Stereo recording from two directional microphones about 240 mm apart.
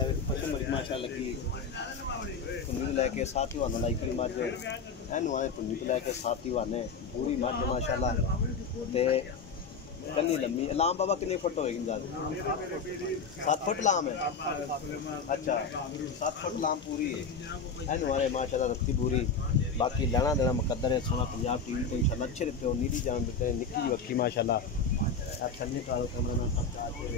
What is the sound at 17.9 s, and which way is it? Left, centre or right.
Speech, left.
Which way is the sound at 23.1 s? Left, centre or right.
Left.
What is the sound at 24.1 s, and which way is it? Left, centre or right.
Speech, left.